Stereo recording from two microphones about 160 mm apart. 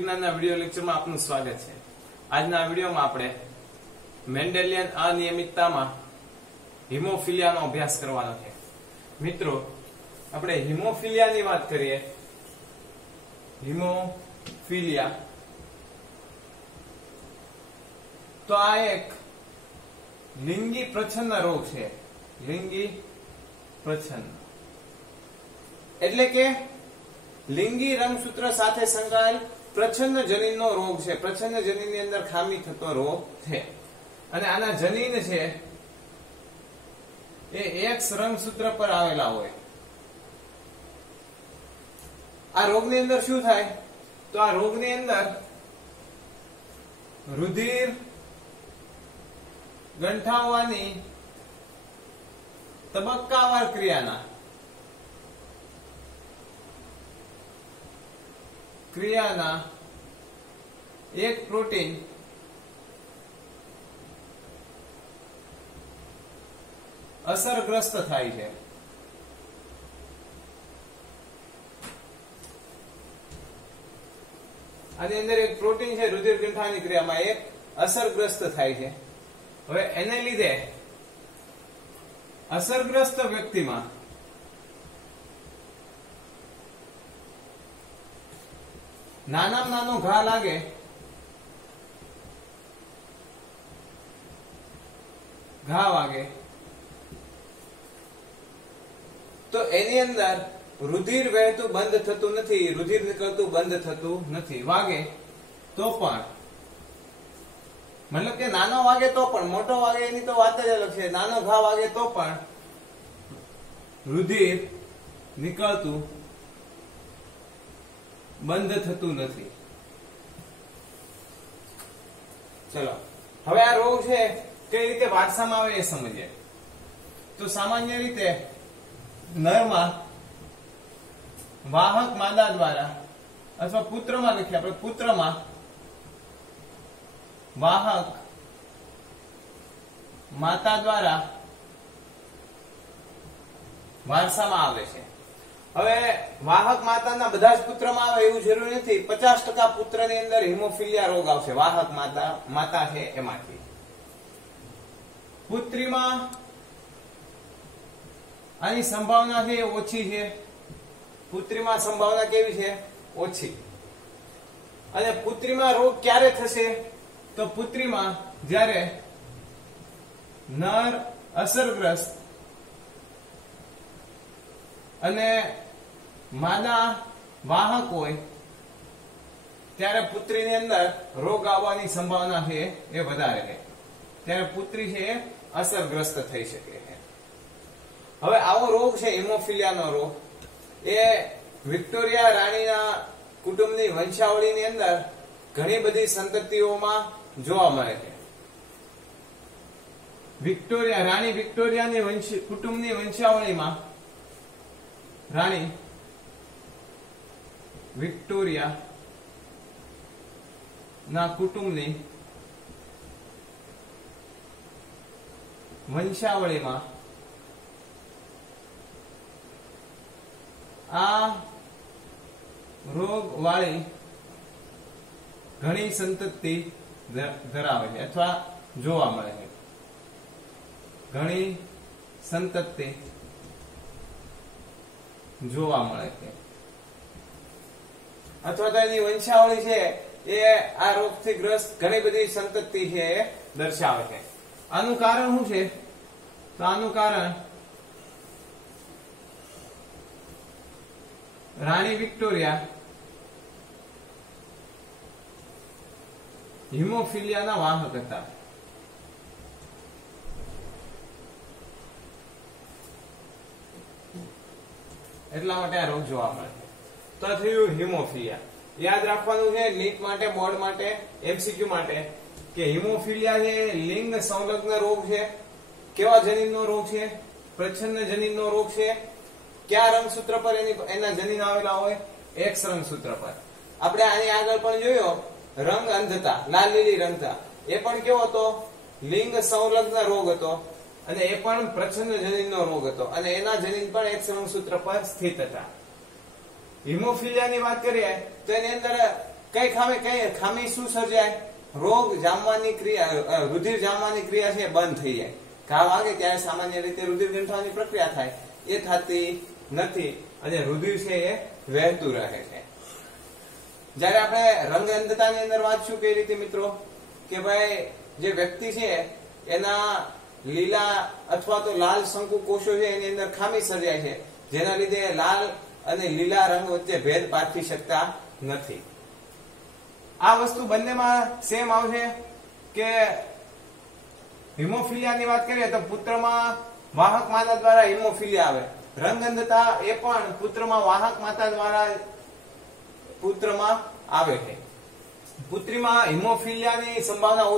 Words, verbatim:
વિજ્ઞાનના વિડિયો લેક્ચરમાં આપનું સ્વાગત છે। આજના વિડિયોમાં આપણે મેન્ડેલિયન અનિયમિતતામાં હિમોફિલિયાનો અભ્યાસ કરવાનો છે। મિત્રો, આપણે હિમોફિલિયાની વાત કરીએ, હિમોફિલિયા તો આ એક લિંગી પ્રચ્છન્ન રોગ છે। લિંગી પ્રચ્છન્ન એટલે કે લિંગી રંગસૂત્ર સાથે સંકળાયેલ પ્રચ્છન્ન જનીનનો રોગ છે। પ્રચ્છન્ન જનીનની અંદર ખામી થતો રોગ છે અને આના જનીન છે એ એક્સ રંગસૂત્ર પર આવેલા હોય। આ રોગની અંદર શું થાય તો આ રોગની અંદર રુધિર ગંઠાવવાની તબક્કાવાર ક્રિયાના ક્રિયાના એક પ્રોટીન અસરગ્રસ્ત થાય છે। આની અંદર એક પ્રોટીન છે રુધિર ગંઠાવવાની ક્રિયામાં એક અસરગ્રસ્ત થાય છે। હવે એને લીધે અસરગ્રસ્ત વ્યક્તિમાં નાનામાં નાનો ઘા લાગે ઘા વાગે તો એની અંદર રુધિર વહેતું બંધ થતું નથી, રુધિર નીકળતું બંધ થતું નથી। વાગે તો પણ મતલબ કે નાનો વાગે તો પણ, મોટો વાગે એની તો વાત જ અલગ છે, નાનો ઘા વાગે તો પણ રુધિર નીકળતું બંધ થતું નથી। ચલો હવે આ રોગ છે કઈ રીતે વારસામાં આવે એ સમજીએ। તો સામાન્ય રીતે નરમાં વાહક માદા દ્વારા અથવા પુત્રમાં લખીએ આપણે, પુત્રમાં વાહક માતા દ્વારા વારસામાં આવે છે। હવે વાહક માતાના બધા જ પુત્રમાં આવે એવું જરૂરી નથી, પચાસ ટકા પુત્રની અંદર હિમોફિલિયા રોગ આવશે વાહક માતા માતા છે એમાંથી। પુત્રીમાં આની સંભાવના છે ઓછી છે, પુત્રીમાં સંભાવના કેવી છે ઓછી। અને પુત્રીમાં રોગ ક્યારે થશે તો પુત્રીમાં જ્યારે નર અસરગ્રસ્ત અને માદા વાહક હોય ત્યારે પુત્રીની અંદર રોગ આવવાની સંભાવના છે એ વધારે છે, ત્યારે પુત્રી છે એ અસરગ્રસ્ત થઈ શકે છે. હવે આવો રોગ છે હિમોફિલિયાનો રોગ, એ વિક્ટોરિયા રાણીના કુટુંબની વંશાવળીની અંદર ઘણી બધી સંતતિઓમાં જોવા મળે છે. વિક્ટોરિયા રાણી વિક્ટોરિયાની વંશ કુટુંબની વંશાવળીમાં રાણી વિક્ટોરિયા ના કુટુંબની વંશાવળીમાં આ રોગ વાળી ઘણી સંતતિ ધરાવે છે અથવા જોવા મળે છે. ઘણી સંતતિ જોવા મળે છે અથવા તો એની વંશાવળી છે એ આ રોગથી ગ્રસ્ત ઘણી બધી સંતતિ છે એ દર્શાવે છે. આનું કારણ શું છે? તો આનું કારણ રાણી વિક્ટોરિયા હિમોફિલિયાના વાહક હતા. એટલા માટે આ રોગ જોવા મળે. તો થયું હિમોફિલિયા. યાદ રાખવાનું છે નીટ માટે, બોર્ડ માટે, એમસીક્યુ માટે કે હિમોફિલિયા છે લિંગ સંલગ્ન રોગ છે. કેવા જનીનનો રોગ છે? પ્રચ્છન્ન જનીનનો રોગ છે. કયા રંગસૂત્ર પર એની એના જનીન આવેલા હોય? એક્સ રંગસૂત્ર પર. આપણે આની આગળ પણ જોયો રંગ અંધતા, લાલ લીલી રંગતા, એ પણ કેવો હતો? લિંગ સંલગ્ન રોગ હતો અને એ પણ પ્રચ્છન્ન જનીનનો રોગ હતો અને એના જનીન પણ એક્સ રંગસૂત્ર પર સ્થિત હતા. હિમોફિલિયાની વાત કરીએ તો એની અંદર કઈ ખામી કઈ ખામી શું સર્જાય? રોગ જામવાની ક્રિયા, રુધિર જામવાની ક્રિયા છે બંધ થઈ જાય. ઘા વાગે ત્યારે સામાન્ય રીતે રુધિર ગંઠવાની પ્રક્રિયા થાય, એ થતી નથી અને રુધિર છે એ વહેતું રહે છે. જયારે આપણે રંગ અંધતાની અંદર વાંચશું કઈ રીતે મિત્રો કે ભાઈ જે વ્યક્તિ છે એના લીલા અથવા તો લાલ શંકુ કોષો છે એની અંદર ખામી સર્જાય છે, જેના લીધે લાલ અને લીલા રંગ વચ્ચે ભેદ પારખી શકતા નથી. આ વસ્તુ બંનેમાં સેમ આવશે કે હિમોફિલિયાની વાત કરીએ તો પુત્રમાં વાહક માતા દ્વારા હિમોફિલિયા આવે. રંગ અંધતા એ પણ પુત્રમાં વાહક માતા દ્વારા પુત્રમાં આવે છે. પુત્રીમાં હિમોફિલિયાની સંભાવના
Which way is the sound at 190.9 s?
20° right (ahead or behind).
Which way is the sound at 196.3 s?
20° right (ahead or behind).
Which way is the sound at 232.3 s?
Centre (ahead or behind).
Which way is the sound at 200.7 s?
Centre (ahead or behind).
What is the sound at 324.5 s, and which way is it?
Speech, 20° right (ahead or behind).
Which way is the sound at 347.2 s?
20° right (ahead or behind).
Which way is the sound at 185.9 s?
20° right (ahead or behind).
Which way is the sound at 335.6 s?
Centre (ahead or behind).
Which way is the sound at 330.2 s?
Centre (ahead or behind).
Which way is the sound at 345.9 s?
Centre (ahead or behind).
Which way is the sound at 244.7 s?
Centre (ahead or behind).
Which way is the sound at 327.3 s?
20° right (ahead or behind).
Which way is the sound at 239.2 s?
20° right (ahead or behind).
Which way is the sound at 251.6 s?
Centre (ahead or behind).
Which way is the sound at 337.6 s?
20° right (ahead or behind).